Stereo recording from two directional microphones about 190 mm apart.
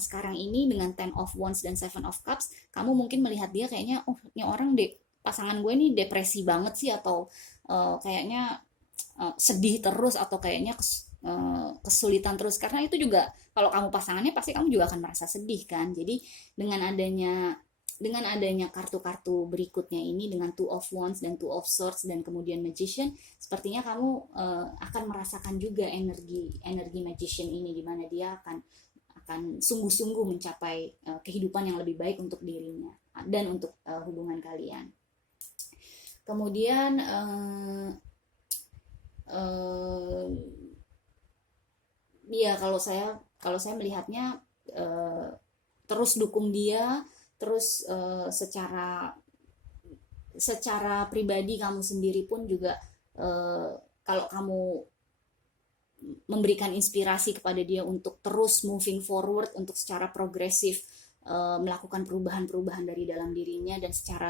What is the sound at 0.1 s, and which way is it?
A woman's voice, 35° left (ahead or behind).